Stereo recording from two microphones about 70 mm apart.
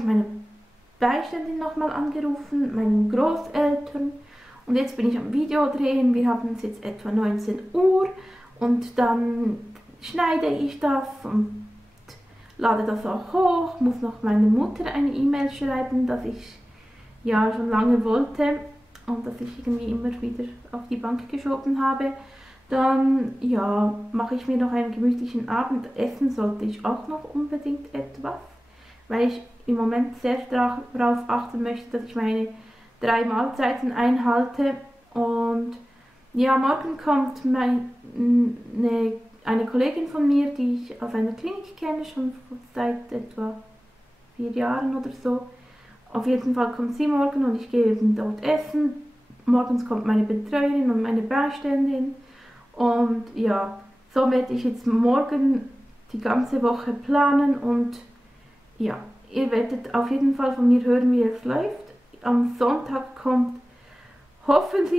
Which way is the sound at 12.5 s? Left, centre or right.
Centre.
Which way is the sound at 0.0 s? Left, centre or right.
Centre.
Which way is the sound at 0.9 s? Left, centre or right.
Centre.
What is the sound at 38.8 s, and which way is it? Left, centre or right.
A woman's voice, centre.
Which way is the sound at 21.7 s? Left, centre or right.
Centre.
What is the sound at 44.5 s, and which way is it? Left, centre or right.
A woman's voice, centre.